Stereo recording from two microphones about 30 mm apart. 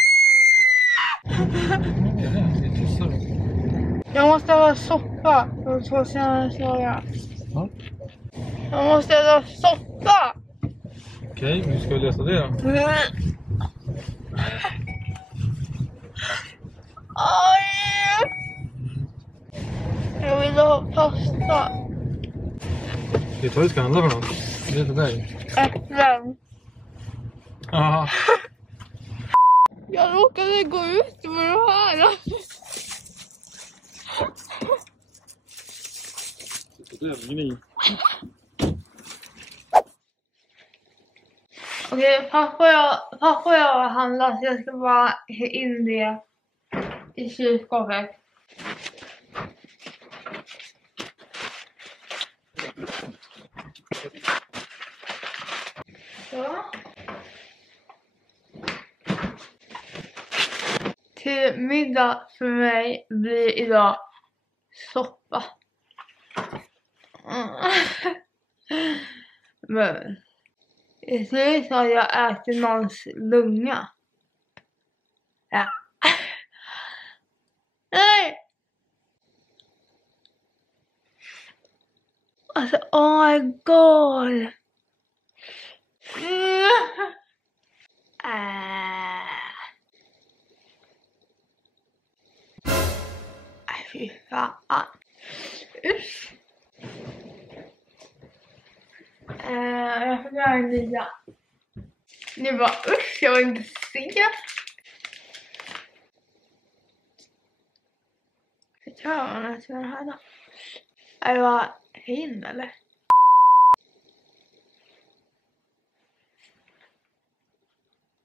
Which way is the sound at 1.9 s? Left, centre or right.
Left.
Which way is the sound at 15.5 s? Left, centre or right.
Left.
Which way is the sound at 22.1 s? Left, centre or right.
Left.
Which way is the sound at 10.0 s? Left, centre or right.
Centre.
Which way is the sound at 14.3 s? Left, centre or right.
Centre.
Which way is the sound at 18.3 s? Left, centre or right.
Left.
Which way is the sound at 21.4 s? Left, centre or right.
Left.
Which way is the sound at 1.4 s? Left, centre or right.
Centre.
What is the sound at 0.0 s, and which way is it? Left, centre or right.
Screaming, centre.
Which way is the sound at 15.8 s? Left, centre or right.
Centre.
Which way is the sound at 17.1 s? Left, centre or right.
Centre.